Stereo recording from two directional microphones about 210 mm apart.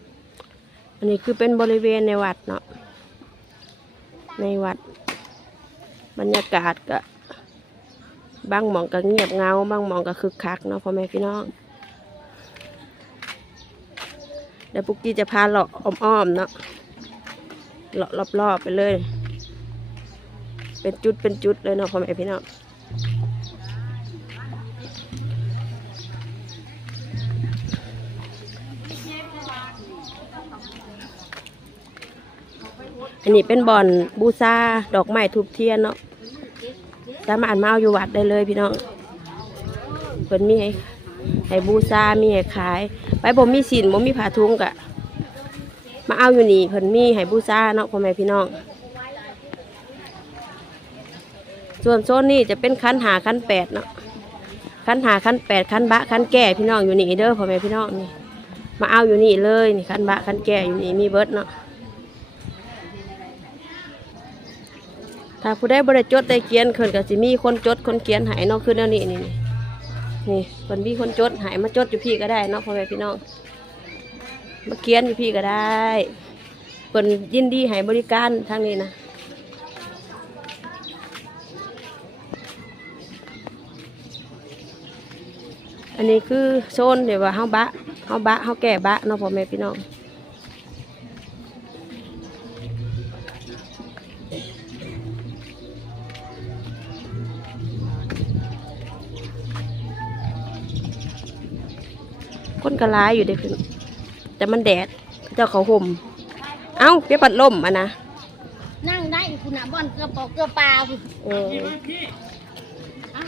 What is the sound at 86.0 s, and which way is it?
A woman's voice, centre (ahead or behind).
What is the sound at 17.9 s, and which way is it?
Speech, centre (ahead or behind).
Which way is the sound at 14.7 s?
Centre (ahead or behind).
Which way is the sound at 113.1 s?
30° right (ahead or behind).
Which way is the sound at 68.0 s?
Centre (ahead or behind).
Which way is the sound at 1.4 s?
Centre (ahead or behind).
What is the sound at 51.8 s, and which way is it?
Speech, centre (ahead or behind).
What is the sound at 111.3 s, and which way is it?
Speech, 50° left (ahead or behind).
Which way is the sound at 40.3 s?
5° left (ahead or behind).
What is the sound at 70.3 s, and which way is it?
A woman's voice, 5° left (ahead or behind).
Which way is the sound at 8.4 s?
5° right (ahead or behind).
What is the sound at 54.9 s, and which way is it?
Speech, 5° left (ahead or behind).